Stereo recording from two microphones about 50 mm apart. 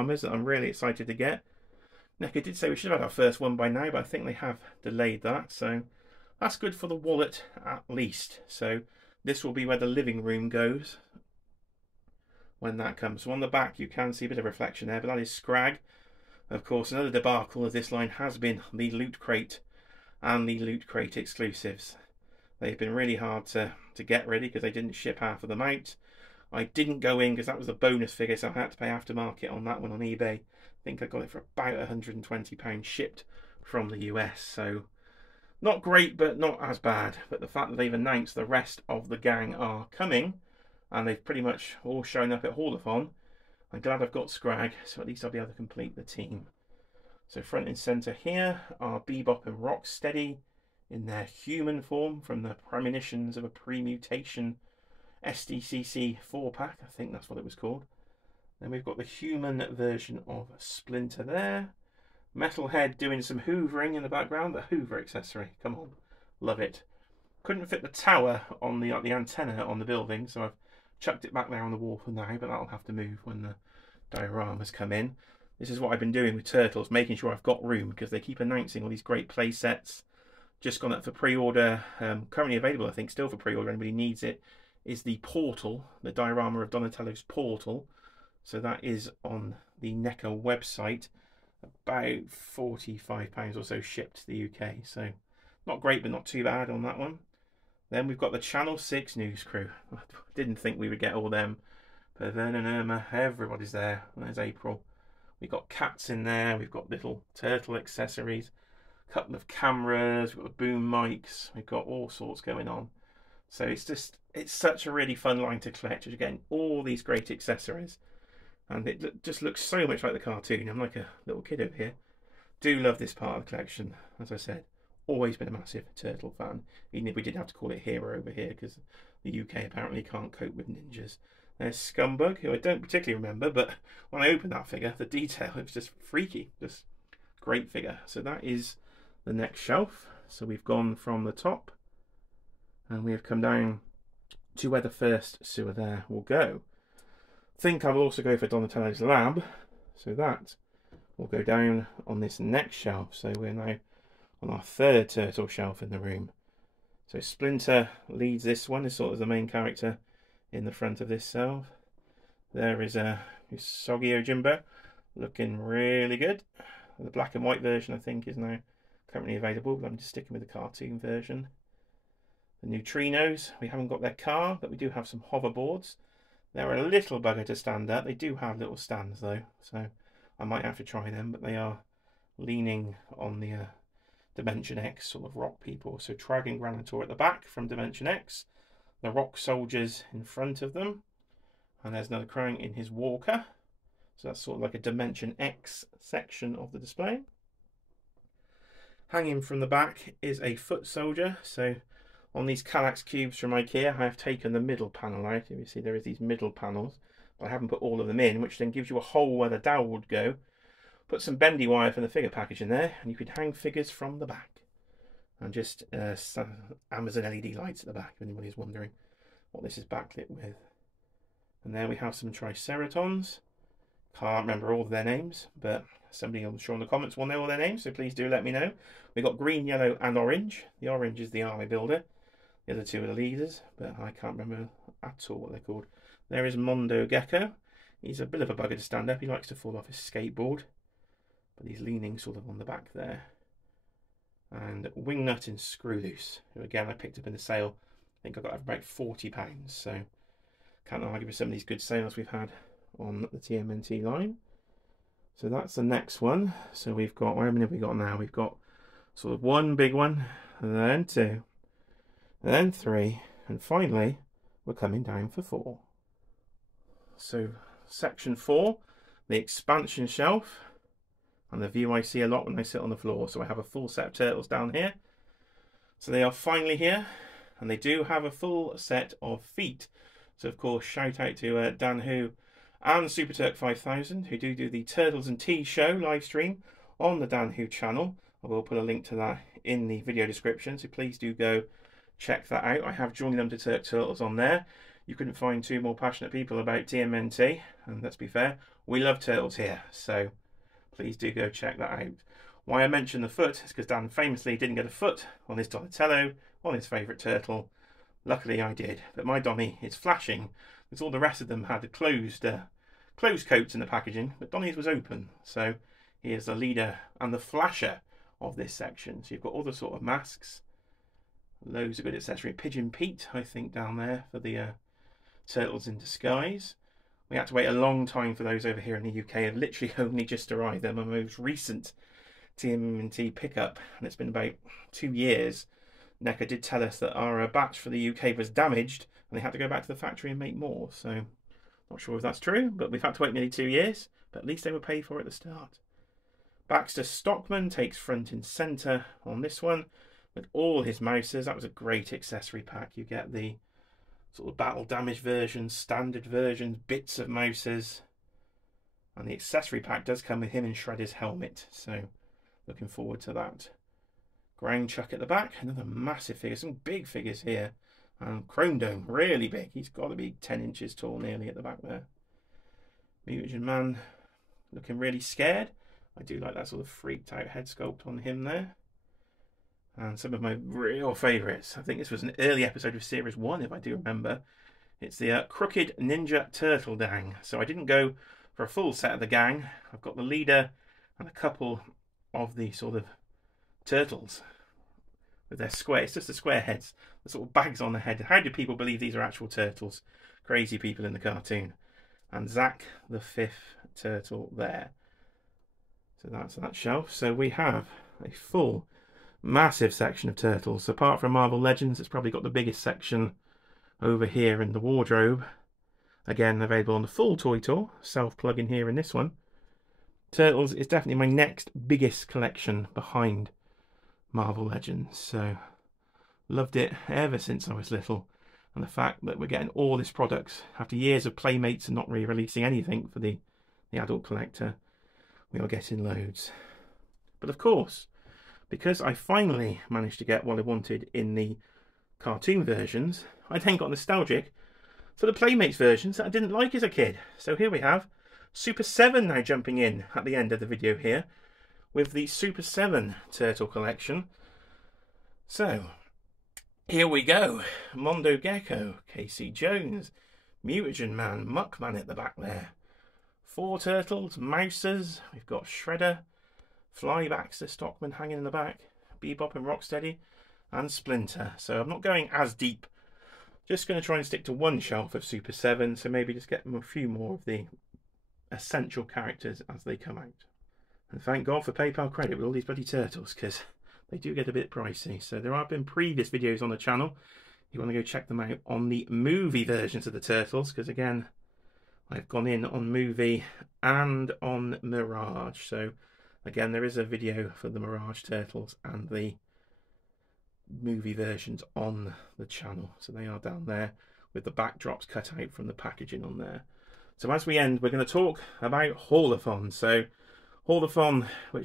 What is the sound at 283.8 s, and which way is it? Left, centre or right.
Speech, right.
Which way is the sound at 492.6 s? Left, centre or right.
Centre.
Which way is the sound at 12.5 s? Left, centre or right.
Right.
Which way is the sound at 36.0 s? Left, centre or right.
Centre.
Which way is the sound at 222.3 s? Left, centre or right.
Right.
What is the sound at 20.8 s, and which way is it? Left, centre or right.
Speech, centre.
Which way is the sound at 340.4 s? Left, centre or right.
Right.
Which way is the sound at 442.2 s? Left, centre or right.
Right.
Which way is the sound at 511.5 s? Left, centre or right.
Centre.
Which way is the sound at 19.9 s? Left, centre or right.
Centre.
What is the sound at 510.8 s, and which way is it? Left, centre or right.
Speech, right.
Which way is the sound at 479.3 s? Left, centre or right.
Centre.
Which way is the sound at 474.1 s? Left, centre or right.
Right.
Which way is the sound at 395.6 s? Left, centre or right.
Centre.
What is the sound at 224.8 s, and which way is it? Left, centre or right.
Speech, right.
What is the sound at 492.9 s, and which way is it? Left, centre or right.
Speech, right.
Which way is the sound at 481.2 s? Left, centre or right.
Centre.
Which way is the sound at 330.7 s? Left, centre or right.
Right.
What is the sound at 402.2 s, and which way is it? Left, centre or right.
Speech, right.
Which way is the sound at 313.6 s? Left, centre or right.
Centre.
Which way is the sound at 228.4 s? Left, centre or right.
Right.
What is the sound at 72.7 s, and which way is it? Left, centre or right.
Speech, centre.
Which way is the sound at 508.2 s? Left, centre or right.
Centre.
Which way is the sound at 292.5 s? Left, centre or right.
Centre.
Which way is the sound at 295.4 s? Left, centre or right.
Centre.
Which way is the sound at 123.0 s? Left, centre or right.
Right.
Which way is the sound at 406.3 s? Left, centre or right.
Right.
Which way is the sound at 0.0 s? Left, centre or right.
Right.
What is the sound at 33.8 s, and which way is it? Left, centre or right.
Speech, centre.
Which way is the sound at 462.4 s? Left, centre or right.
Right.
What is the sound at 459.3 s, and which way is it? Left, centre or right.
Speech, right.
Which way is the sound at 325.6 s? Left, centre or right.
Centre.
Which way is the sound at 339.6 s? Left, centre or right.
Centre.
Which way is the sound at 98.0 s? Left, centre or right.
Centre.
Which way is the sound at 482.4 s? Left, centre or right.
Right.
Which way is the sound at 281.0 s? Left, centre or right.
Right.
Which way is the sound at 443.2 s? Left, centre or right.
Right.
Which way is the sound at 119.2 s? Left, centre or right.
Right.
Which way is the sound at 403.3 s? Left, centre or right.
Centre.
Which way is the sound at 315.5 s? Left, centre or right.
Centre.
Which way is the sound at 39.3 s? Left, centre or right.
Right.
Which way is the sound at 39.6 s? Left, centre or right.
Centre.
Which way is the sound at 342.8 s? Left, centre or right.
Right.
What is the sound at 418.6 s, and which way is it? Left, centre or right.
Speech, right.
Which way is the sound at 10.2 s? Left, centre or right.
Right.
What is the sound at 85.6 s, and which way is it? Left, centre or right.
Speech, centre.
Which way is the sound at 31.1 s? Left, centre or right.
Centre.